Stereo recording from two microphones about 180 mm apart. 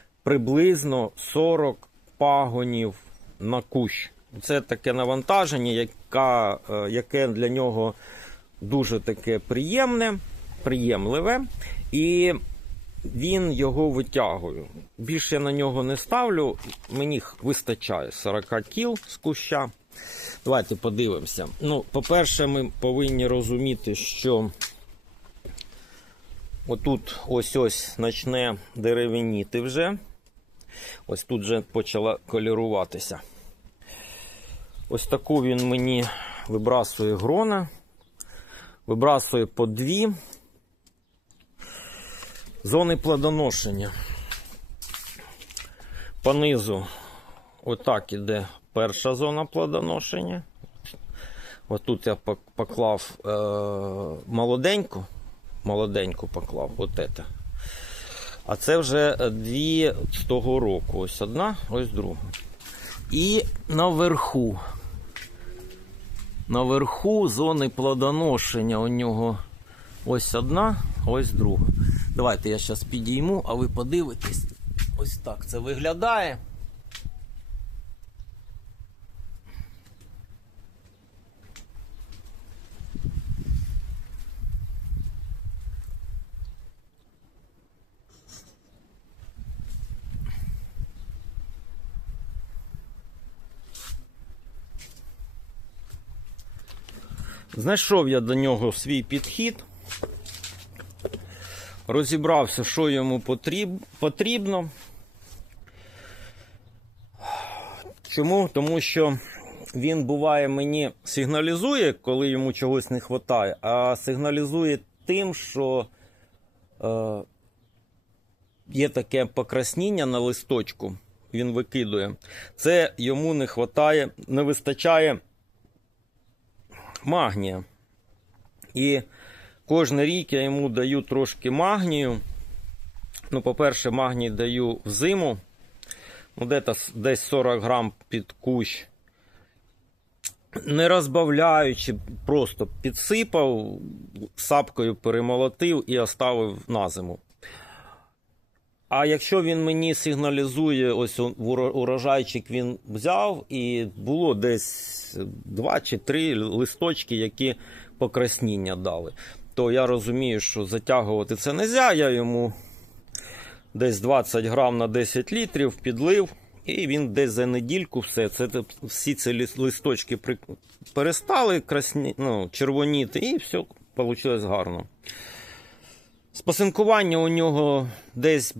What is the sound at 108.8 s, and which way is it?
Speech, 5° right (ahead or behind).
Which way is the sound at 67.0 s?
10° left (ahead or behind).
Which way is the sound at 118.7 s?
Centre (ahead or behind).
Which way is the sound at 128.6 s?
15° right (ahead or behind).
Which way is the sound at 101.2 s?
10° right (ahead or behind).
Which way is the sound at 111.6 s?
5° right (ahead or behind).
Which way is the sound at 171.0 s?
Centre (ahead or behind).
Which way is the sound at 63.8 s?
10° left (ahead or behind).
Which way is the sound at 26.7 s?
Centre (ahead or behind).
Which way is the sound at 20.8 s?
35° left (ahead or behind).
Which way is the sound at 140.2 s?
Centre (ahead or behind).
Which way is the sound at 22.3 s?
45° left (ahead or behind).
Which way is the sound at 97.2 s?
5° right (ahead or behind).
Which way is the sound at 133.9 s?
5° right (ahead or behind).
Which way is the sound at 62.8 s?
15° left (ahead or behind).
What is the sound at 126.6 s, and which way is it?
Speech, 10° right (ahead or behind).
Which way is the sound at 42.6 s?
15° left (ahead or behind).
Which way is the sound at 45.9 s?
5° left (ahead or behind).